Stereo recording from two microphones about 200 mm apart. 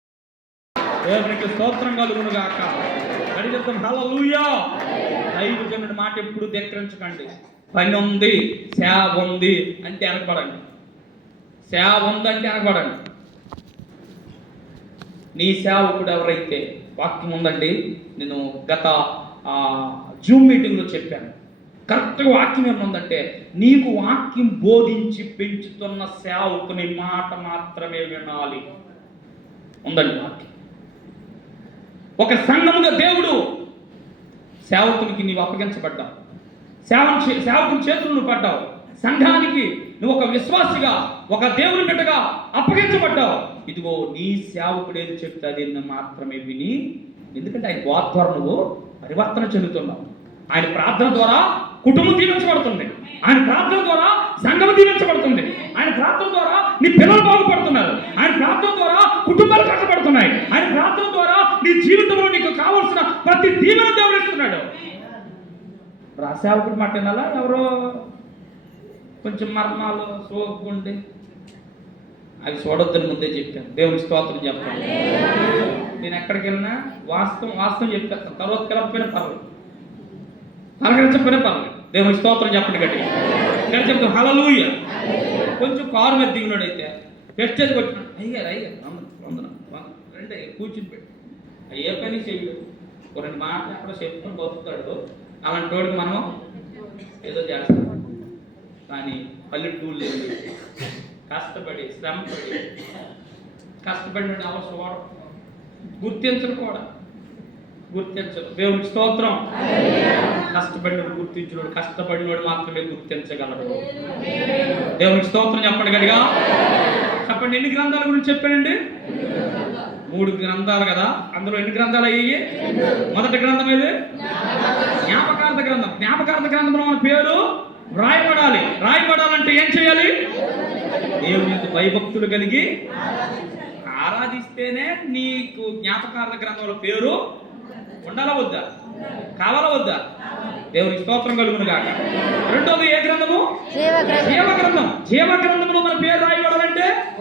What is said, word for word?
దేవునికి స్తోత్రం కలుగును గాక. అడిగిద్దాం హల్లెలూయా. దైవజనుడి మాట ఎప్పుడు ధిక్కరించకండి. పని ఉంది, సేవ ఉంది అంటే వెనకబడండి. సేవ ఉందంటే వెనకబడండి. నీ సేవకుడు ఎవరైతే వాక్యం ఉందండి. నేను గత జూమ్ మీటింగ్లో చెప్పాను. కరెక్ట్గా వాక్యం ఏముందంటే, నీకు వాక్యం బోధించి పెంచుతున్న సేవకుని మాట మాత్రమే వినాలి ఉందండి వాక్యం. ఒక సంఘముగా దేవుడు సేవకునికి నీవు అప్పగించబడ్డావు, సేవ సేవకుని చేతులు నువ్వు పడ్డావు. సంఘానికి నువ్వు ఒక విశ్వాసిగా, ఒక దేవుని బిడ్డగా అప్పగించబడ్డావు. ఇదిగో నీ సేవకుడు ఏది చెప్తే అది మాత్రమే విని, ఎందుకంటే ఆయన బోధ ద్వారా నువ్వు పరివర్తన చెందుతున్నావు. ఆయన ప్రార్థన ద్వారా కుటుంబం దీవించబడుతుంది. ఆయన ప్రార్థన ద్వారా సంఘం దీవించబడుతుంది. ఆయన ప్రార్థన ద్వారా నీ పిల్లలు బాగుపడుతున్నారు. ఆయన ప్రార్థన ద్వారా కుటుంబాలు కట్టబడుతున్నాయి. ఆయన ప్రార్థన ద్వారా నీ జీవితంలో నీకు కావాల్సిన ప్రతి దీవెన దేవుడు ఇస్తున్నాడు. రాసేవకుడు మాట వినాలా? ఎవరో కొంచెం మర్మాలు సోకుండి అవి చూడొద్దని ముందే చెప్పాను. దేవుని స్తోత్రం చెప్పాలి. నేను ఎక్కడికి వెళ్ళినా వాస్తవం వాస్తవం చెప్పేస్తాను. తర్వాత కలపపోయినా పర్లేదు, పలకరించకపోయినా పర్లేదు. దేవుని స్తోత్రం చెప్పండి గట్టిగా. ఇక్కడ చెప్తాం హల్లెలూయా. కొంచెం కారు మీద దిగినాడైతే టెస్ట్ చేసి వచ్చినాడు. అయ్యారు అయ్యారు వందన రెండు కూర్చుని పెట్టి అయ్యే పని చేయడు. రెండు మాటలు అక్కడ చెప్పుకొని బతుకుతాడు. అలాంటి వాడికి మనం ఏదో చేస్తాం. కానీ పల్లెటూళ్ళు లేదు, కష్టపడి శ్రమపడి కష్టపడిన ఎవరు చూడడం, గుర్తించరు కూడా గుర్తించరు. దేవునికి స్తోత్రం. కష్టపడినోడు గుర్తించినోడు, కష్టపడినోడు మాత్రమే గుర్తించగలడు. దేవునికి స్తోత్రం చెప్పండి గడిగా. చెప్పండి, ఎన్ని గ్రంథాల గురించి చెప్పానండి? మూడు గ్రంథాలు కదా. అందులో ఎన్ని గ్రంథాలు అయ్యాయి? మొదటి గ్రంథం ఏది? జ్ఞాపకార్థ గ్రంథం. జ్ఞాపకార్థ గ్రంథంలో మన పేరు రాయబడాలి. రాయబడాలంటే ఏం చేయాలి? దేవుని భయభక్తులు కలిగి ఆరాధిస్తేనే నీకు జ్ఞాపకార్థ గ్రంథంలో పేరు ఉండాలా వద్దా? కావాలా వద్దా? దేవుని స్తోత్రం కలుగును గాక. రెండోది ఏ గ్రంథము? జీవ గ్రంథం. జీవ గ్రంథంలో మన పేరు రాయబడాలంటే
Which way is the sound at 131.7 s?
70° left (ahead or behind).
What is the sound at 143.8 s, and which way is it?
Speech, 40° left (ahead or behind).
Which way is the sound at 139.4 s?
75° left (ahead or behind).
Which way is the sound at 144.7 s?
70° left (ahead or behind).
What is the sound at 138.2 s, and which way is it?
A man's voice, 75° left (ahead or behind).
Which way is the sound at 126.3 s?
70° left (ahead or behind).